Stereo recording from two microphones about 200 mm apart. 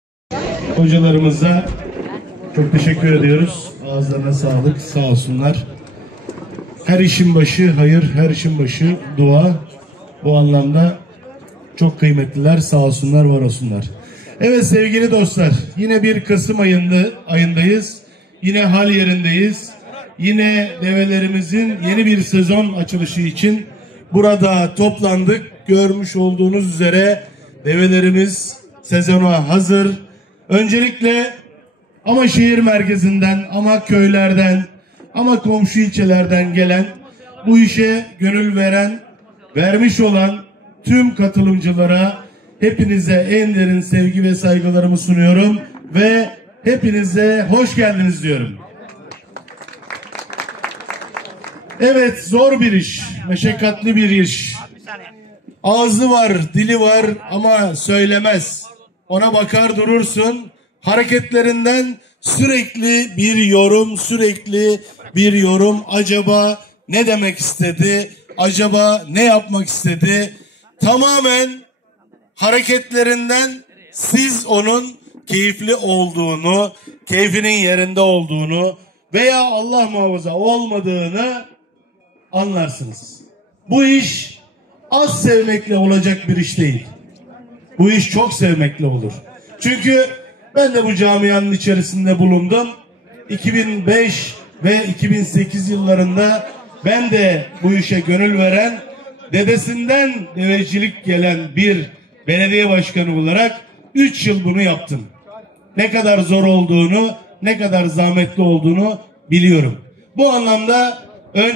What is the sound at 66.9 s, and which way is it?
Speech, 50° left (ahead or behind).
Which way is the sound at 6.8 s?
50° right (ahead or behind).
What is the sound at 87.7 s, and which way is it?
Speech, 45° right (ahead or behind).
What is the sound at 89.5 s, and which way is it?
A man's voice, 45° right (ahead or behind).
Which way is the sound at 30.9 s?
30° right (ahead or behind).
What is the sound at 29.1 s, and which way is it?
A man's voice, 30° left (ahead or behind).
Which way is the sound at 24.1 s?
20° left (ahead or behind).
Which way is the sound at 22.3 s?
50° right (ahead or behind).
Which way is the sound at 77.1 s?
5° left (ahead or behind).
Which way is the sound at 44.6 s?
55° right (ahead or behind).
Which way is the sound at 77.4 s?
15° right (ahead or behind).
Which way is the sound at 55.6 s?
45° left (ahead or behind).